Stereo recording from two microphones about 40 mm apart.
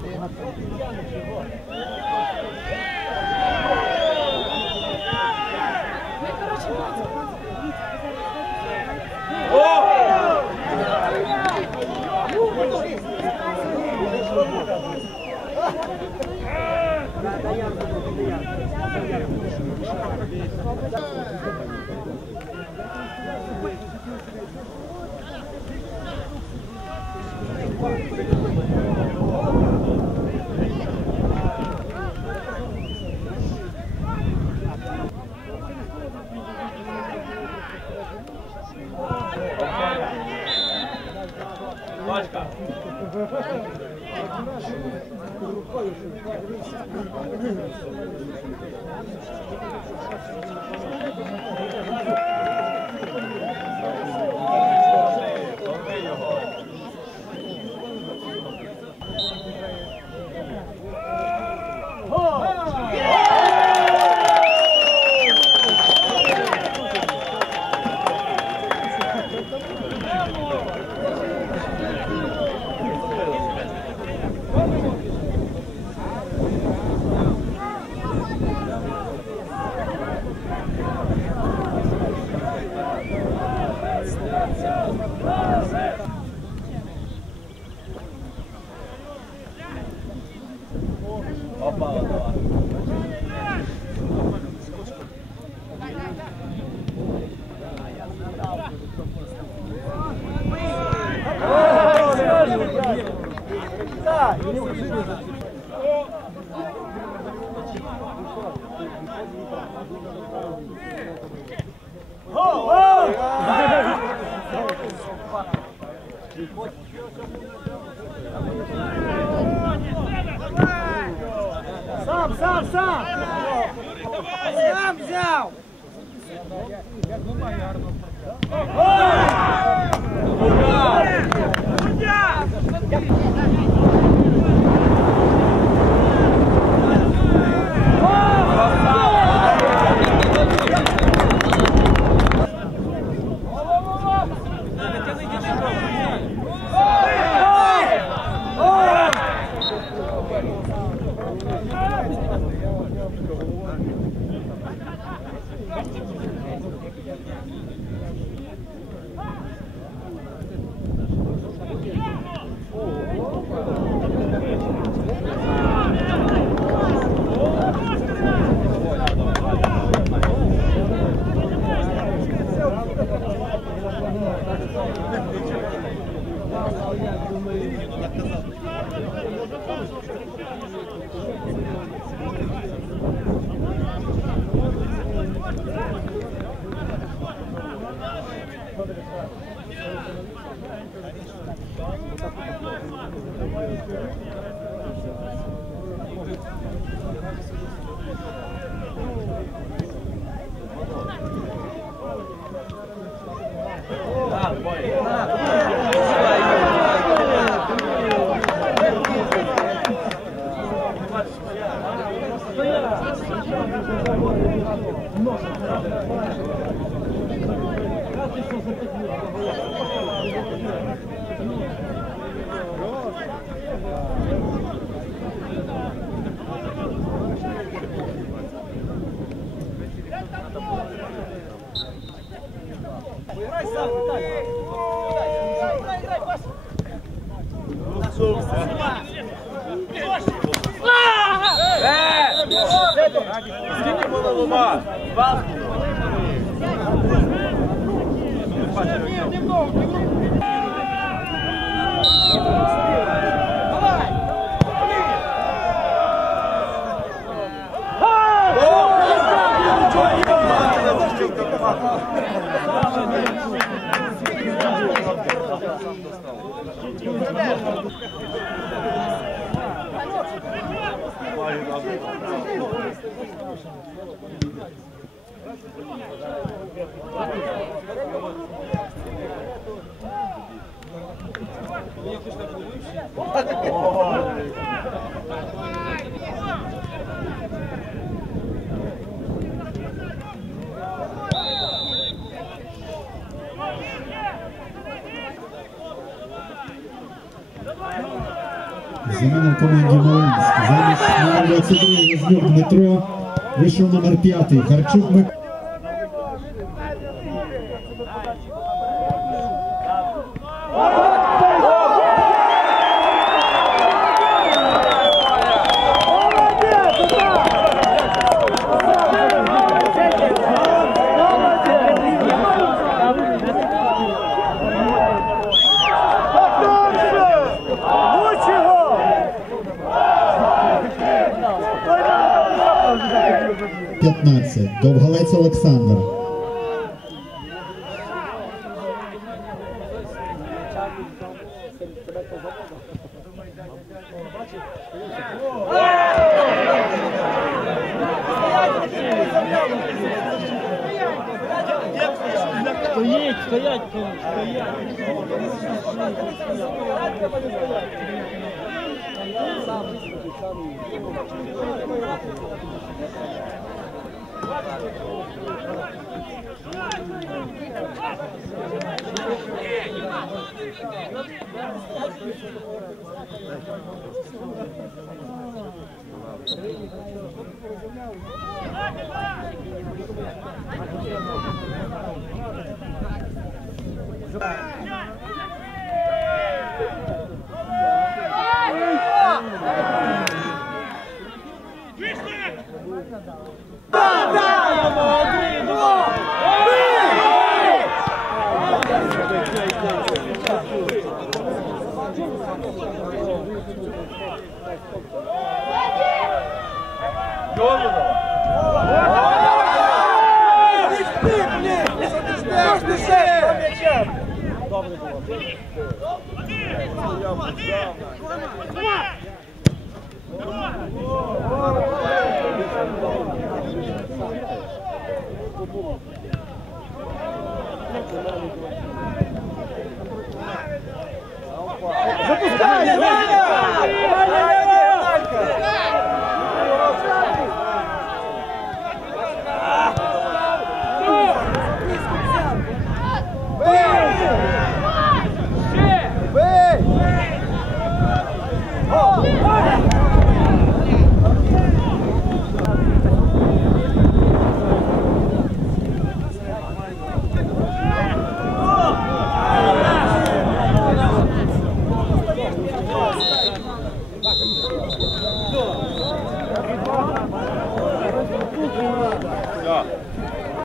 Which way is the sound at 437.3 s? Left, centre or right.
Centre.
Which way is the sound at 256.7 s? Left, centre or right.
Left.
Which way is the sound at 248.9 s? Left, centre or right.
Right.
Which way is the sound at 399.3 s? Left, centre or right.
Centre.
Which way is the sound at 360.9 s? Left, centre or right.
Centre.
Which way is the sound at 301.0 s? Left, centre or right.
Centre.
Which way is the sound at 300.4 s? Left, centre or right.
Centre.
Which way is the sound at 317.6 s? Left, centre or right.
Centre.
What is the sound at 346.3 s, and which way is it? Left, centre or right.
Chatter, centre.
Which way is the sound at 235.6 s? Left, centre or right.
Right.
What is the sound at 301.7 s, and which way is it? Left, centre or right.
A man's voice, right.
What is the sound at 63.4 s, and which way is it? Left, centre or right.
Crowd, centre.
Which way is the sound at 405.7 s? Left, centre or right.
Centre.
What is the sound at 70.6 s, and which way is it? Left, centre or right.
Run, centre.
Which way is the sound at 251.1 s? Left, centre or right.
Centre.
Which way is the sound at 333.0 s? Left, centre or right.
Left.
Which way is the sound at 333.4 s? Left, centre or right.
Centre.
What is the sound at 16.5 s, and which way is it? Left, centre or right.
Sheep, centre.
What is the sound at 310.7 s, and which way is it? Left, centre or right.
Speech, left.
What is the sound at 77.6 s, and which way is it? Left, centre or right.
Boat, centre.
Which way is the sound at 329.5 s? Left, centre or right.
Centre.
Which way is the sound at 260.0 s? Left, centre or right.
Centre.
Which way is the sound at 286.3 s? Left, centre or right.
Centre.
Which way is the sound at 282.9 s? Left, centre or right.
Centre.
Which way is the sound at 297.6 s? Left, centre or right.
Centre.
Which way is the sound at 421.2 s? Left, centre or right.
Centre.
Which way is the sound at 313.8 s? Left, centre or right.
Centre.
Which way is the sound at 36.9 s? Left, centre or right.
Centre.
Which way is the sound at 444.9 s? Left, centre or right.
Left.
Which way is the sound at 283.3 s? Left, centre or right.
Centre.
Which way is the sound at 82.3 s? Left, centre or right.
Centre.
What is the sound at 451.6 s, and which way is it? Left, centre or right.
Boat, centre.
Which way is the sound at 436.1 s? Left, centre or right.
Centre.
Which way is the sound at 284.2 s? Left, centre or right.
Centre.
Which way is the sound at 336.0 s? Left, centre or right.
Centre.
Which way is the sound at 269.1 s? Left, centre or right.
Centre.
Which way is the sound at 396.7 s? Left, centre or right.
Centre.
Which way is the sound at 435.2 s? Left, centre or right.
Centre.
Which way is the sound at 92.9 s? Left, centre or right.
Centre.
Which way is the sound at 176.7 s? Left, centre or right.
Centre.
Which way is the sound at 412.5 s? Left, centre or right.
Right.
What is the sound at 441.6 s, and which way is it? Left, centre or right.
Run, centre.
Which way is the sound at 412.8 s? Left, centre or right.
Right.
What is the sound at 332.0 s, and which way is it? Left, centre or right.
Crowd, left.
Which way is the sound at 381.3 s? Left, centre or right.
Left.